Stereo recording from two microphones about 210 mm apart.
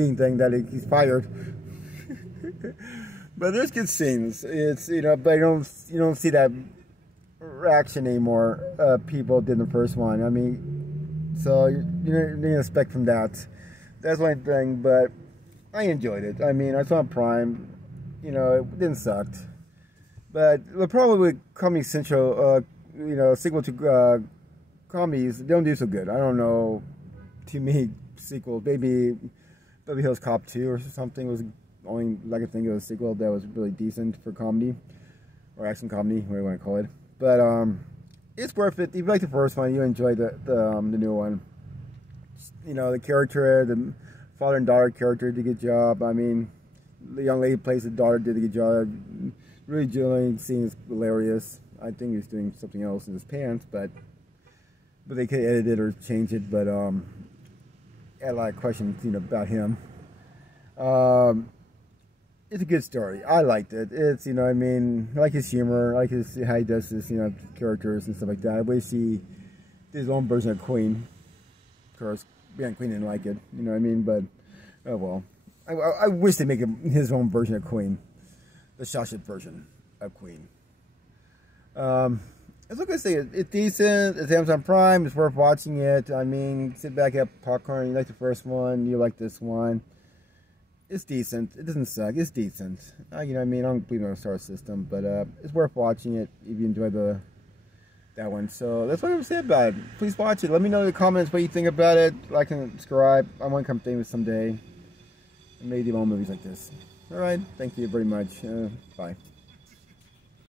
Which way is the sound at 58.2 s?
10° right (ahead or behind).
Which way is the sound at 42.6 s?
10° right (ahead or behind).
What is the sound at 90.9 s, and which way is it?
Speech, 10° right (ahead or behind).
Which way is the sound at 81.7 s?
15° right (ahead or behind).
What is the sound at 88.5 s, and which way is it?
Speech, 10° right (ahead or behind).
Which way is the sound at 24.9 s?
10° right (ahead or behind).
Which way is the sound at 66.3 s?
5° right (ahead or behind).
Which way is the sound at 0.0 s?
10° right (ahead or behind).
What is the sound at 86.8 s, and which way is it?
Speech, 10° right (ahead or behind).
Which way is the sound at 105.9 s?
20° right (ahead or behind).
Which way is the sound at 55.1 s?
15° right (ahead or behind).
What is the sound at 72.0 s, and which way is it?
Speech, 10° right (ahead or behind).